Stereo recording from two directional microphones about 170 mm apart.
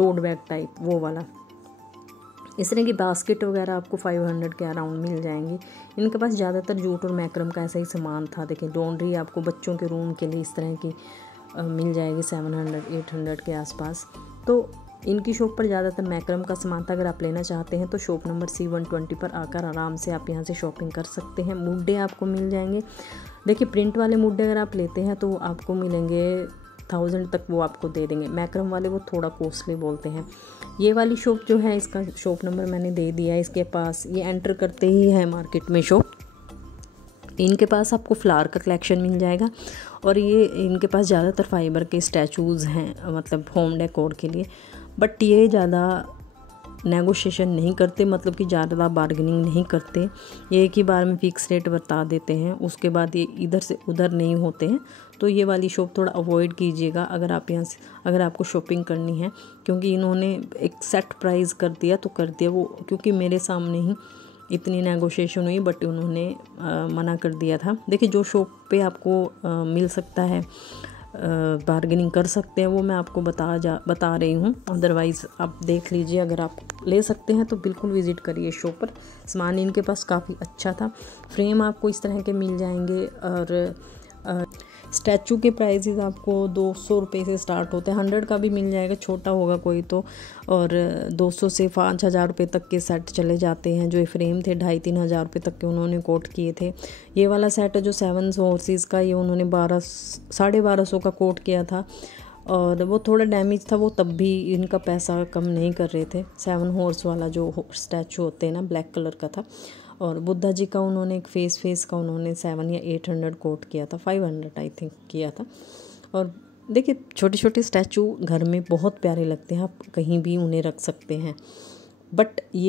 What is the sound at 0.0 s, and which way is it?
A woman's voice, 20° left (ahead or behind).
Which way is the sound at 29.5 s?
20° left (ahead or behind).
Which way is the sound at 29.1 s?
Centre (ahead or behind).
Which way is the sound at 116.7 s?
45° left (ahead or behind).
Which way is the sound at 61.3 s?
40° left (ahead or behind).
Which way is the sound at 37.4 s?
50° left (ahead or behind).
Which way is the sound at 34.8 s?
50° left (ahead or behind).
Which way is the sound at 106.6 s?
25° left (ahead or behind).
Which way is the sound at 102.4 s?
40° left (ahead or behind).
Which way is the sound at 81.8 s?
25° left (ahead or behind).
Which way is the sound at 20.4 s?
25° left (ahead or behind).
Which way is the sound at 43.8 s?
45° left (ahead or behind).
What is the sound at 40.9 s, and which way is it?
Speech, 45° left (ahead or behind).